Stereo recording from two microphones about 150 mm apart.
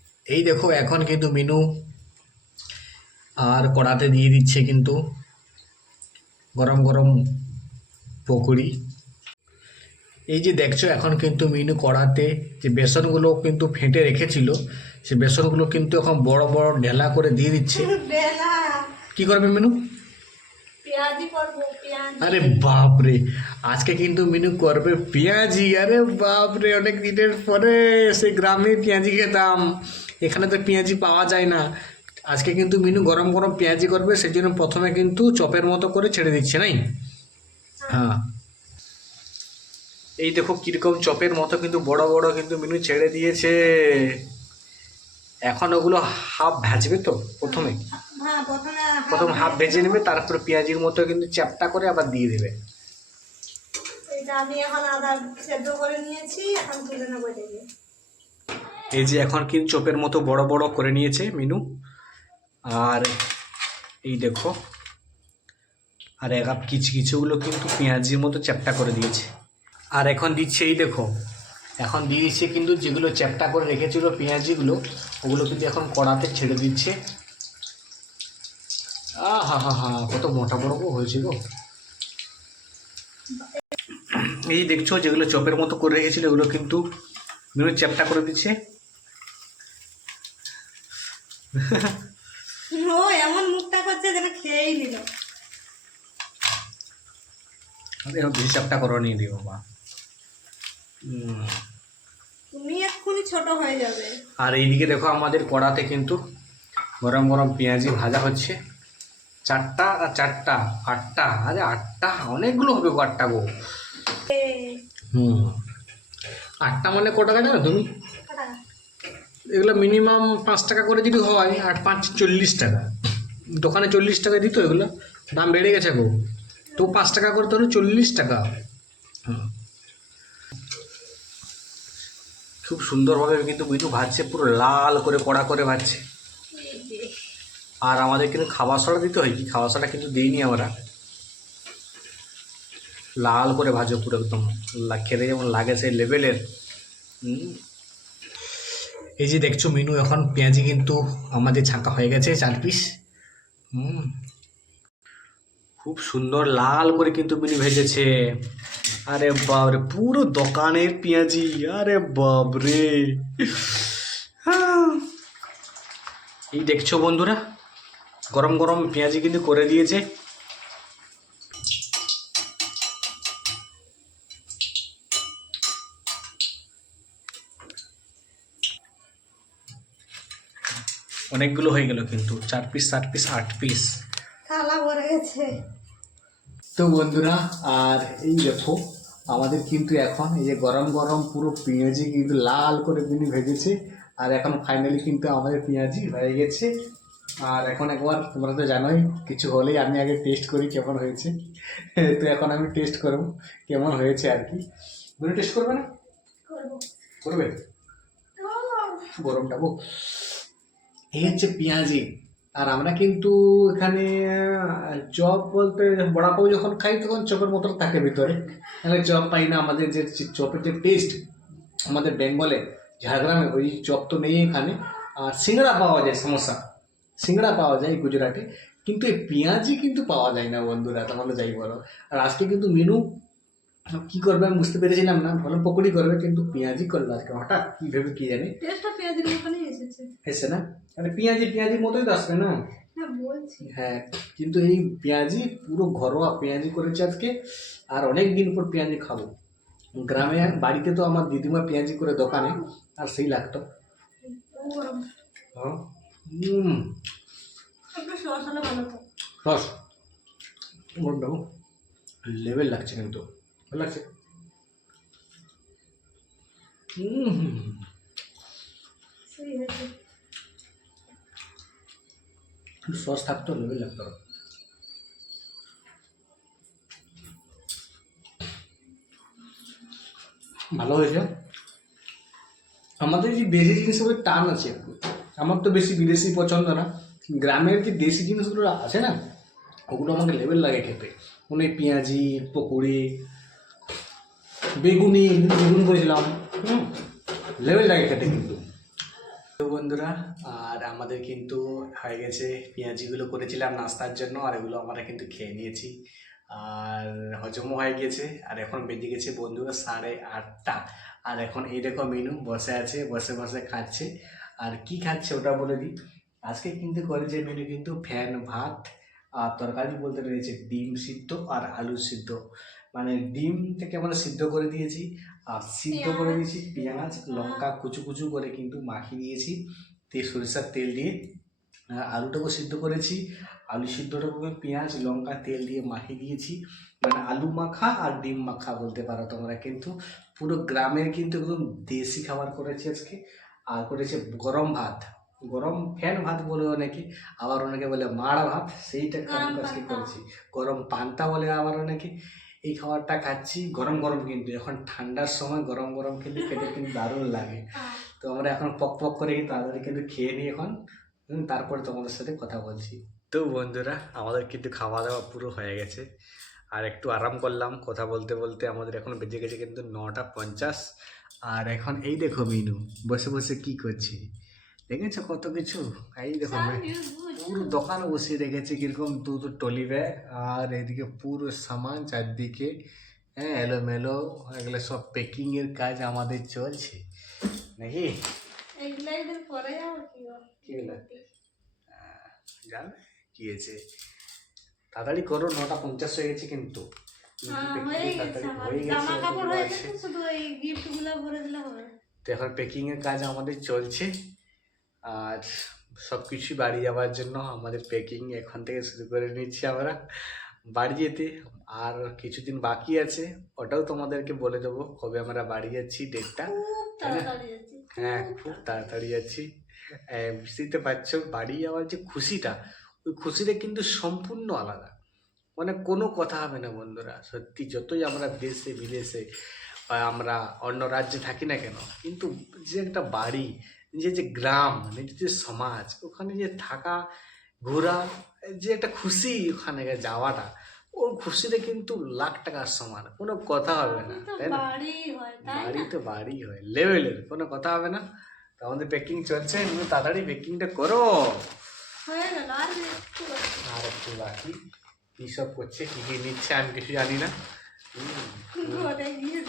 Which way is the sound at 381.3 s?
20° right (ahead or behind).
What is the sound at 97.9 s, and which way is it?
Speech, 20° left (ahead or behind).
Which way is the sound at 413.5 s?
10° right (ahead or behind).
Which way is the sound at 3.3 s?
65° left (ahead or behind).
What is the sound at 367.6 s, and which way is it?
A man's voice, centre (ahead or behind).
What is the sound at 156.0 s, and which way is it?
Speech, 5° left (ahead or behind).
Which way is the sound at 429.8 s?
5° right (ahead or behind).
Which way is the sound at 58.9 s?
5° left (ahead or behind).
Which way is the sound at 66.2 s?
5° left (ahead or behind).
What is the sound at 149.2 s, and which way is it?
Speech, 60° left (ahead or behind).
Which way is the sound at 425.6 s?
10° right (ahead or behind).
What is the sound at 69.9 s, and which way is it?
A man's voice, 10° left (ahead or behind).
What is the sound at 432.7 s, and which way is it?
A man's voice, 10° right (ahead or behind).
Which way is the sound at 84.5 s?
15° left (ahead or behind).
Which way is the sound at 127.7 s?
65° left (ahead or behind).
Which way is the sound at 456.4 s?
10° right (ahead or behind).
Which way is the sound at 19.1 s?
60° left (ahead or behind).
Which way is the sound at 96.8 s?
20° left (ahead or behind).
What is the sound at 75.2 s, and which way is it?
A man's voice, 10° left (ahead or behind).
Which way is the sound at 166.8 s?
Centre (ahead or behind).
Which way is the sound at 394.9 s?
15° right (ahead or behind).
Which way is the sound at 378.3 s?
15° right (ahead or behind).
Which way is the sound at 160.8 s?
Centre (ahead or behind).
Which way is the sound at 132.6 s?
10° left (ahead or behind).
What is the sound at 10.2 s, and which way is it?
A man's voice, 60° left (ahead or behind).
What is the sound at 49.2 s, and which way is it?
Speech, 5° left (ahead or behind).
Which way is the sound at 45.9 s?
5° left (ahead or behind).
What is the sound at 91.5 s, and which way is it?
A man's voice, 15° left (ahead or behind).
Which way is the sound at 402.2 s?
15° right (ahead or behind).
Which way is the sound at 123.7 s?
75° left (ahead or behind).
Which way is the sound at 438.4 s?
10° right (ahead or behind).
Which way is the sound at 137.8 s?
15° left (ahead or behind).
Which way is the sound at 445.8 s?
10° right (ahead or behind).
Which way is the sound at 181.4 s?
Centre (ahead or behind).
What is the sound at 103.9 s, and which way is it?
Speech, 15° left (ahead or behind).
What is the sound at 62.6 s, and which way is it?
Speech, 5° left (ahead or behind).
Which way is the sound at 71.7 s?
30° left (ahead or behind).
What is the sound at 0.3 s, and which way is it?
A man's voice, 65° left (ahead or behind).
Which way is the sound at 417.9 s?
10° right (ahead or behind).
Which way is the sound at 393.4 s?
15° right (ahead or behind).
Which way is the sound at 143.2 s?
15° left (ahead or behind).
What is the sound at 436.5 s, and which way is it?
Speech, 10° right (ahead or behind).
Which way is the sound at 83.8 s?
15° left (ahead or behind).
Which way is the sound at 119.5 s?
85° left.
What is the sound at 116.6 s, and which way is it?
Speech, 90° left.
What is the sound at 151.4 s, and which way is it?
Speech, 65° left (ahead or behind).